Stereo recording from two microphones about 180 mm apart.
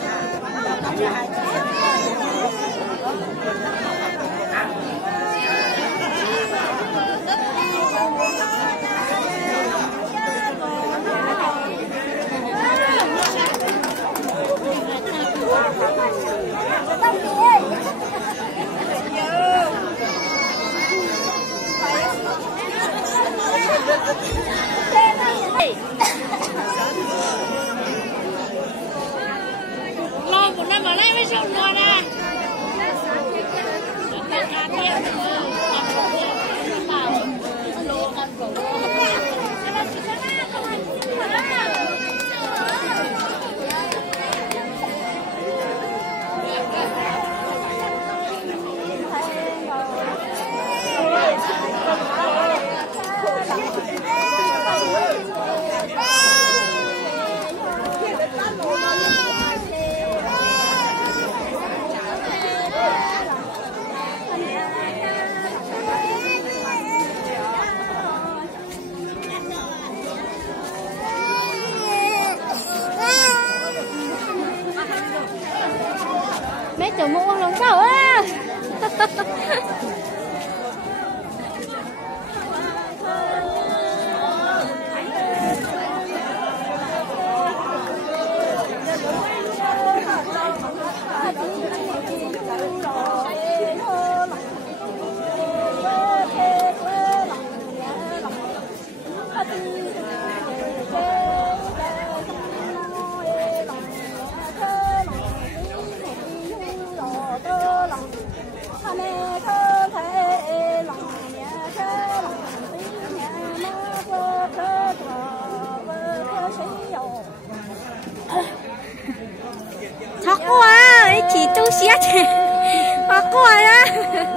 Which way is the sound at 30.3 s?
35° left (ahead or behind).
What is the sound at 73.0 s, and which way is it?
Baby cry, 5° right (ahead or behind).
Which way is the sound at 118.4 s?
15° left (ahead or behind).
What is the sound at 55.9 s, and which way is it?
Goat, centre (ahead or behind).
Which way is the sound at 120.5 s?
5° left (ahead or behind).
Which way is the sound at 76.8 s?
5° right (ahead or behind).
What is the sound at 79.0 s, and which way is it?
Speech, 10° left (ahead or behind).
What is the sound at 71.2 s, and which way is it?
Crowd, 25° left (ahead or behind).